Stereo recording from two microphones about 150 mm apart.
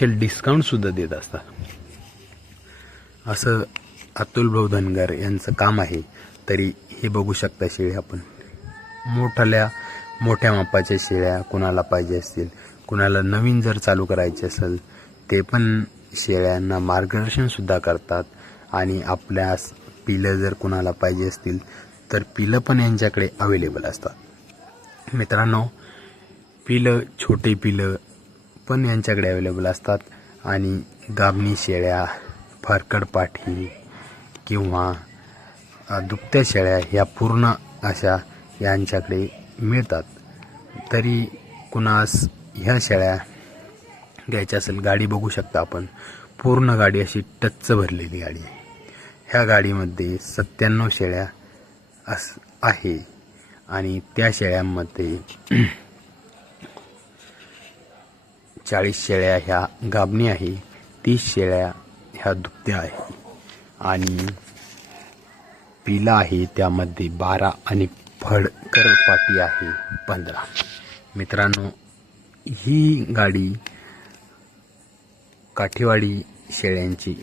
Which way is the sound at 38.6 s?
20° left (ahead or behind).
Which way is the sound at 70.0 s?
25° left (ahead or behind).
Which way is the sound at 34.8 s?
15° left (ahead or behind).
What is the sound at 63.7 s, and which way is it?
Speech, 15° right (ahead or behind).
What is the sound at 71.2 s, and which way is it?
Speech, 10° left (ahead or behind).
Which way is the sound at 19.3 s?
20° left (ahead or behind).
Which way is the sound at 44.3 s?
15° left (ahead or behind).